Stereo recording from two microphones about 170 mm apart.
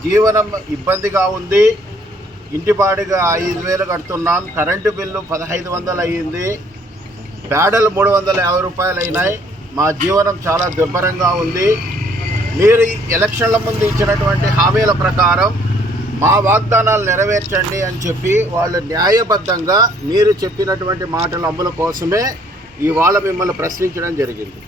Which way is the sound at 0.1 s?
20° right (ahead or behind).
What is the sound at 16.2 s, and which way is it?
A man's voice, 15° right (ahead or behind).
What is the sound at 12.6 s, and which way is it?
A man's voice, 15° right (ahead or behind).